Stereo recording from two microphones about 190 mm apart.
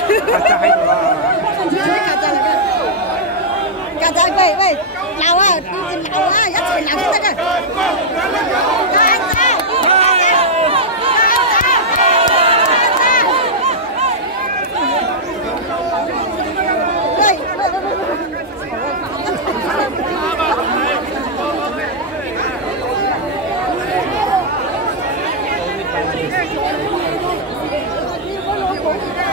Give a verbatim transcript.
卡扎喺度啊！卡扎嚟嘅，卡扎喂喂鬧啊！鬧啊！一齊鬧先得嘅。卡扎！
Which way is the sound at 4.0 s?
35° left (ahead or behind).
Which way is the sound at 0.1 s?
50° left (ahead or behind).